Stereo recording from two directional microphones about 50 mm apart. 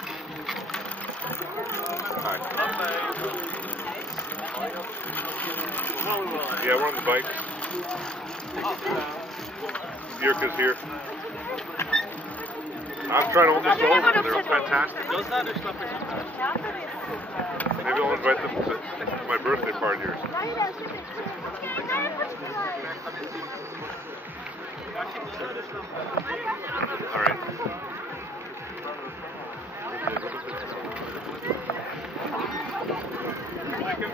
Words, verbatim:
Yeah, we're on the bike. Yurka's here. I'm trying to hold this over, but they're fantastic. Maybe I'll invite them to my birthday party or something. Alright.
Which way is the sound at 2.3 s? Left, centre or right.
Left.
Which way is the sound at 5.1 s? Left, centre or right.
Left.